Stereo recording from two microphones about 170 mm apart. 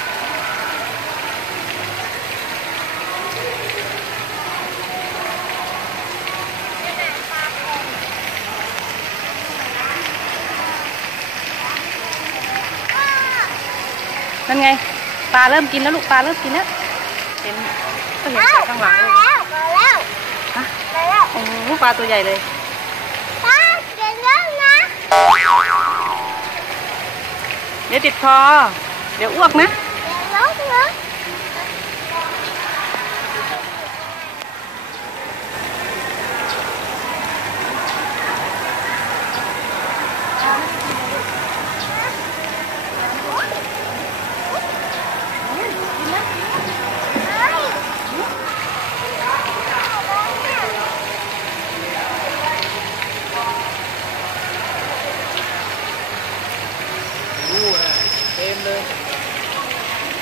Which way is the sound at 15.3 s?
5° right (ahead or behind).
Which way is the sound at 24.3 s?
5° left (ahead or behind).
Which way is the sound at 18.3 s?
15° left (ahead or behind).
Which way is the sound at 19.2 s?
25° left (ahead or behind).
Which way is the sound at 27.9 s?
Centre (ahead or behind).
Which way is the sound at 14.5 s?
Centre (ahead or behind).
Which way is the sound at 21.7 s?
5° left (ahead or behind).